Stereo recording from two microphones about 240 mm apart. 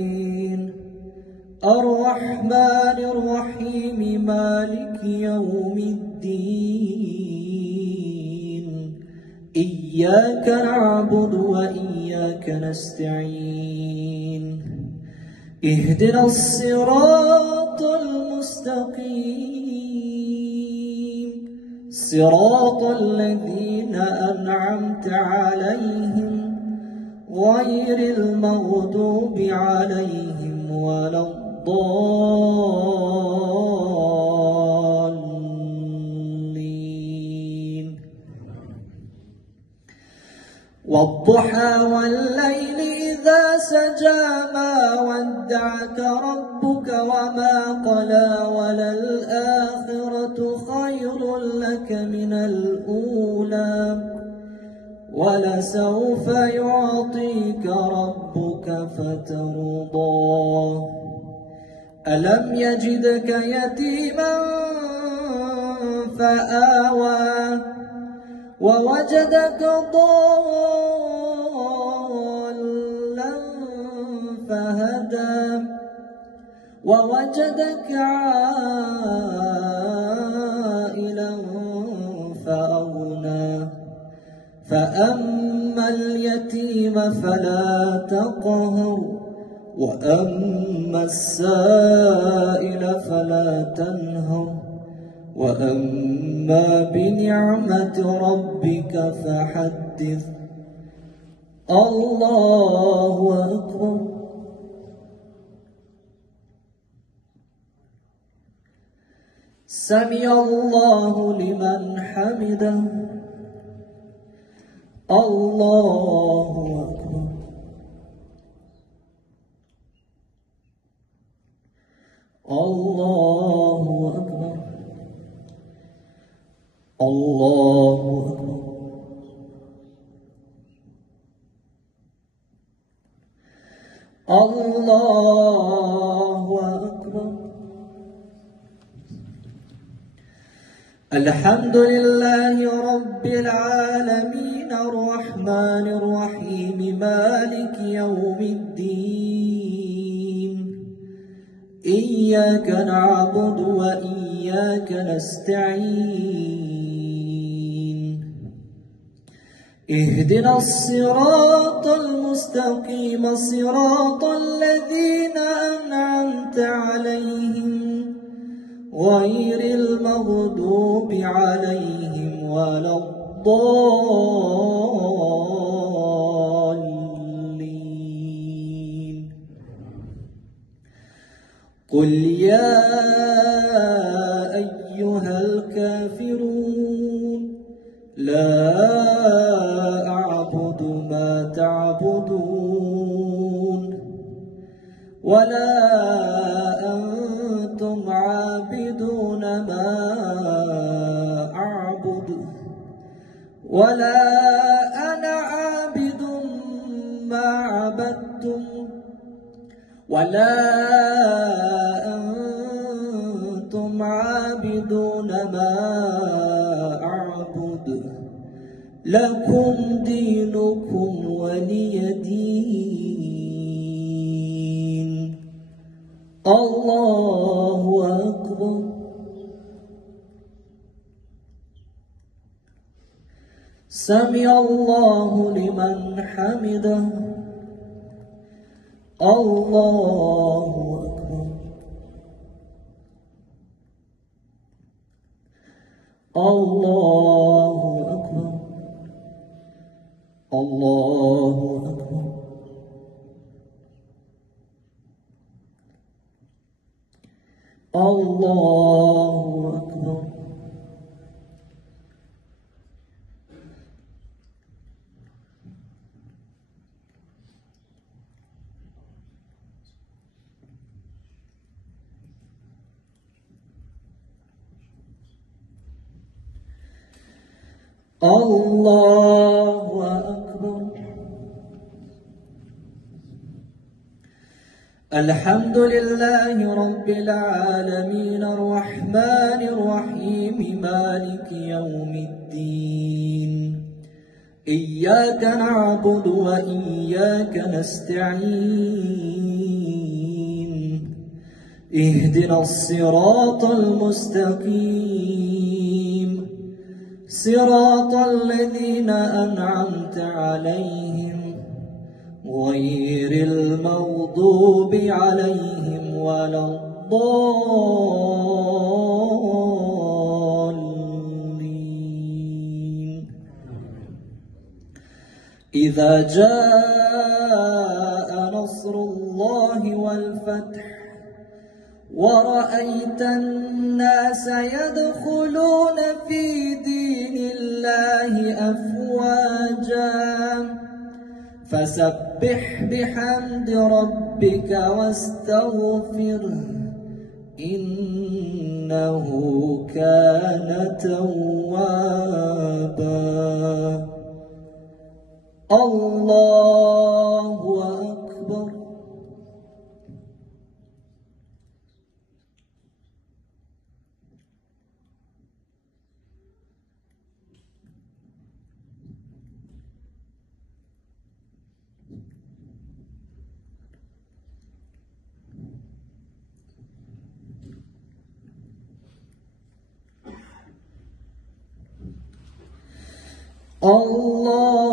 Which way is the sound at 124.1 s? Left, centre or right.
Centre.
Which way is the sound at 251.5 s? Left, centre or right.
Centre.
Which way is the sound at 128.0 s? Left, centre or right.
Centre.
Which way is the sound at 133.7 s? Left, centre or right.
Left.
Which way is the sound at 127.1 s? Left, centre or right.
Right.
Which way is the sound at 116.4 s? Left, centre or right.
Centre.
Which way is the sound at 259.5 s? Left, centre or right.
Centre.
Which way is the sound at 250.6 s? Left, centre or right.
Right.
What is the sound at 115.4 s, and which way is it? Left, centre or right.
Mantra, right.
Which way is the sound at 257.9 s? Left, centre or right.
Right.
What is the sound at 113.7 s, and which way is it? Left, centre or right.
Music, centre.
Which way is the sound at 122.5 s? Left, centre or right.
Right.